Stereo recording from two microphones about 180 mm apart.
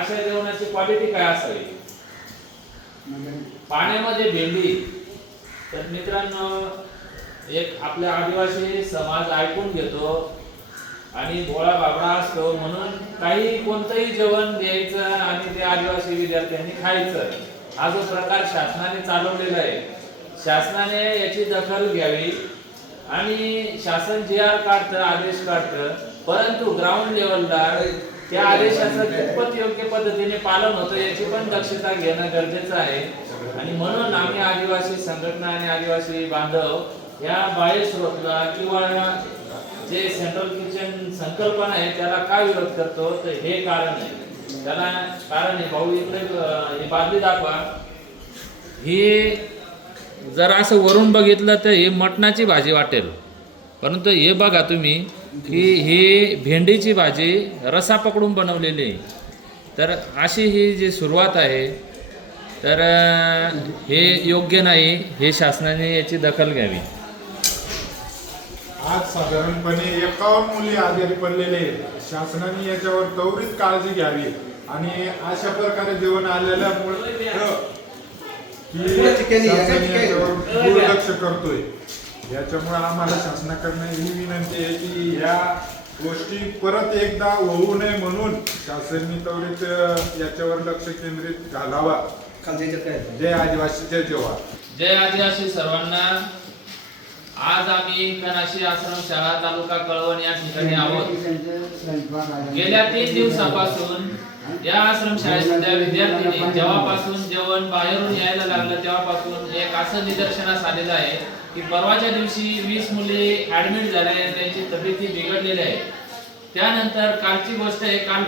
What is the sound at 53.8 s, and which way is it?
A man's voice, 60° right (ahead or behind).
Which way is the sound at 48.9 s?
45° right (ahead or behind).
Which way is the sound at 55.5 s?
65° right (ahead or behind).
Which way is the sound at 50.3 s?
75° right (ahead or behind).